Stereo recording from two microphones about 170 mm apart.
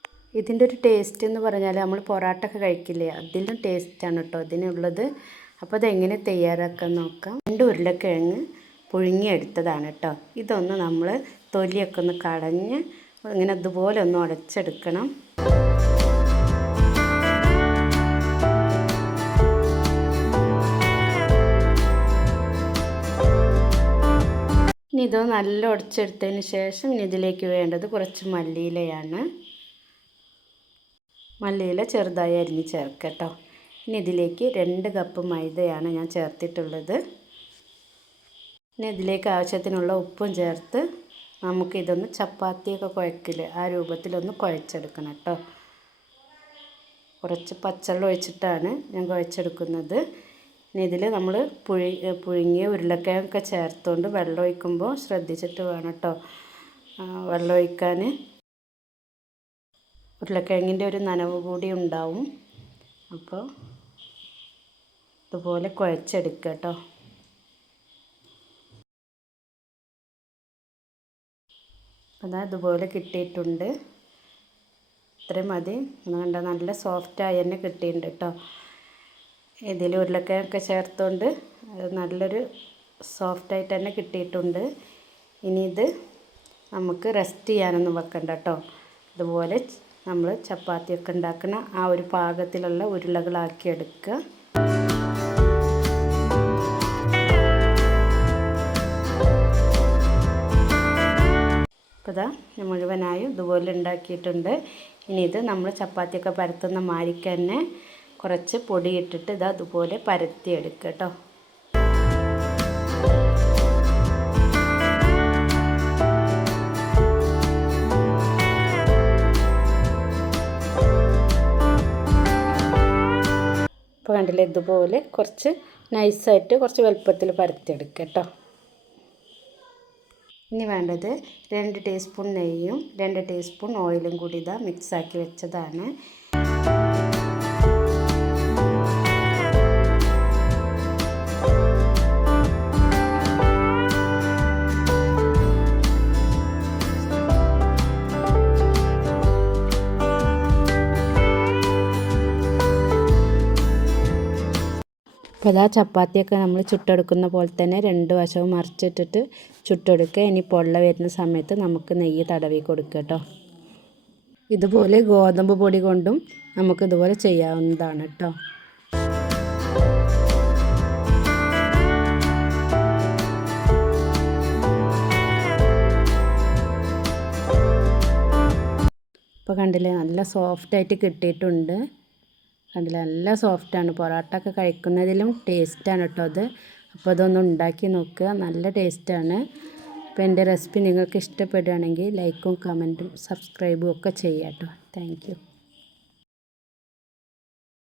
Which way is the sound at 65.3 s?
10° right (ahead or behind).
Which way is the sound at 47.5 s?
15° right (ahead or behind).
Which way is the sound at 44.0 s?
15° right (ahead or behind).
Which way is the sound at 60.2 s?
10° right (ahead or behind).